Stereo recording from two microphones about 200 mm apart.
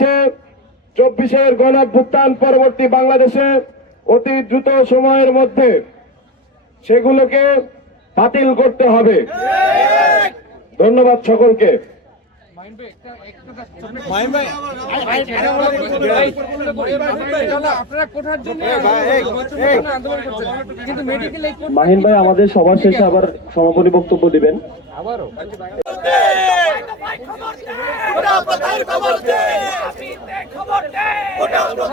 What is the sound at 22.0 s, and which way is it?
Speech, 35° left (ahead or behind).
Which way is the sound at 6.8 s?
40° left (ahead or behind).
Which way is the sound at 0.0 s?
45° left (ahead or behind).